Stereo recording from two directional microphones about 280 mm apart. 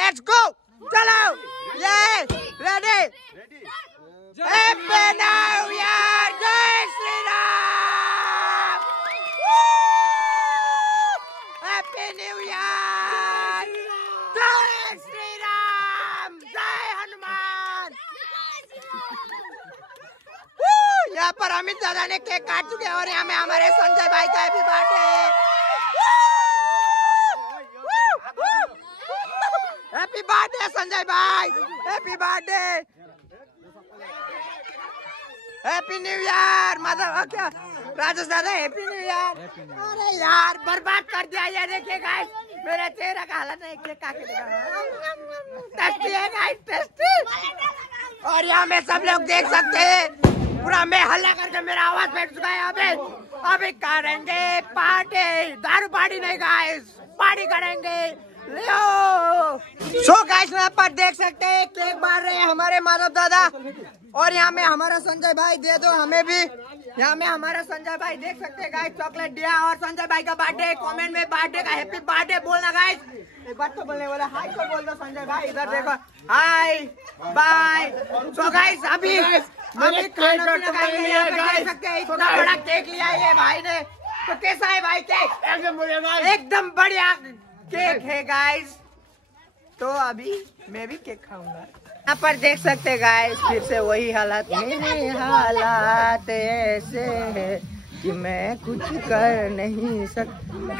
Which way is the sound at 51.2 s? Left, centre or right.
Right.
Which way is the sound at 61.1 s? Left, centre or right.
Right.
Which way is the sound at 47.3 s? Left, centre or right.
Right.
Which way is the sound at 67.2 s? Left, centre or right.
Centre.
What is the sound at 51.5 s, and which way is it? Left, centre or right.
A woman's voice, centre.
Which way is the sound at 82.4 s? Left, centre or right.
Centre.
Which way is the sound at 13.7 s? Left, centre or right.
Left.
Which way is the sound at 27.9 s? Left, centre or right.
Centre.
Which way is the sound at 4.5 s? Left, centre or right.
Centre.